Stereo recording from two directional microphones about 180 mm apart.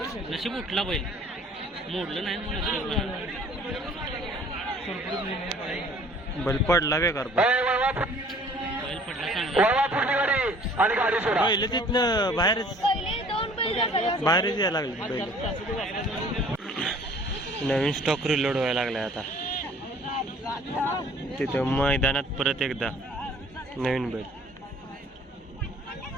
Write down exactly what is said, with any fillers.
नशीब उठला बैल मोडलं नाही म्हणून बैल पडला बेकार बैल पडला चांगला बैल तिथनं बाहेरच बाहेरच यायला लागले बैल नवीन स्टॉक रिलोड व्हायला लागलाय आता तिथे मैदानात परत एकदा नवीन बैल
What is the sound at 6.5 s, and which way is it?
A man's voice, 20° left (ahead or behind).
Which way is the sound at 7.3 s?
5° right (ahead or behind).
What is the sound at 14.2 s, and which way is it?
Speech, 20° left (ahead or behind).